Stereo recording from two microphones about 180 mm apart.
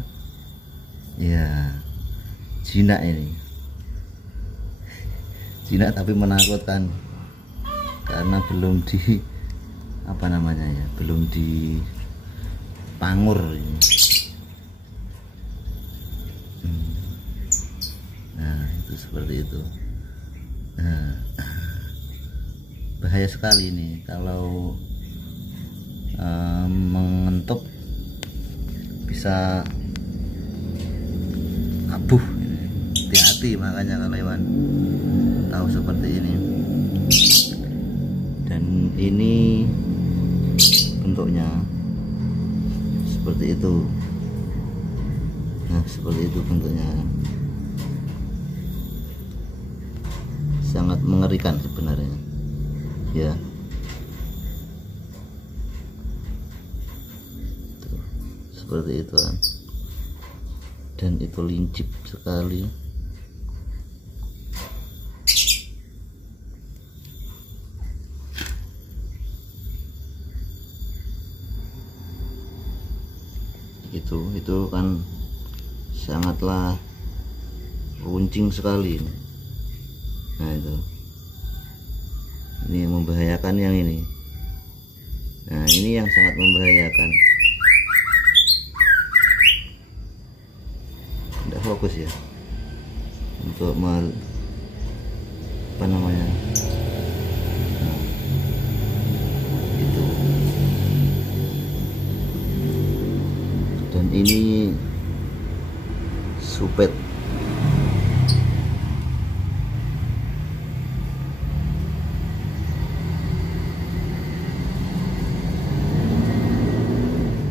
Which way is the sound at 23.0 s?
20° left (ahead or behind).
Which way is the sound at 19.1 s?
25° left (ahead or behind).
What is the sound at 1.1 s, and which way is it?
Speech, 20° left (ahead or behind).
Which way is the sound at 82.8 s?
5° left (ahead or behind).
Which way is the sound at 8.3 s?
20° left (ahead or behind).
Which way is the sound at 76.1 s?
10° left (ahead or behind).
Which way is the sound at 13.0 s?
25° left (ahead or behind).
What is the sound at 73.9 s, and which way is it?
Speech, 5° left (ahead or behind).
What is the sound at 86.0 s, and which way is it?
Whistling, 10° left (ahead or behind).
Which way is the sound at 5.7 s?
20° left (ahead or behind).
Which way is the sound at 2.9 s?
20° left (ahead or behind).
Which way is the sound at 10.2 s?
20° left (ahead or behind).